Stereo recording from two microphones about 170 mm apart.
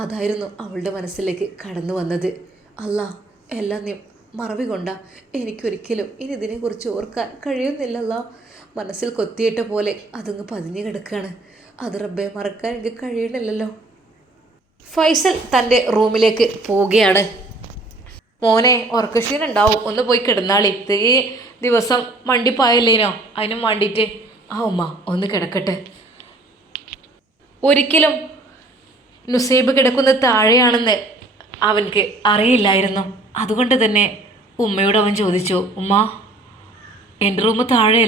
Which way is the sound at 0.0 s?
5° right (ahead or behind).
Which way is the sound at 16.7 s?
10° right (ahead or behind).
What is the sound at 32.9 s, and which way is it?
A woman's voice, 45° left (ahead or behind).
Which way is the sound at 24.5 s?
20° left (ahead or behind).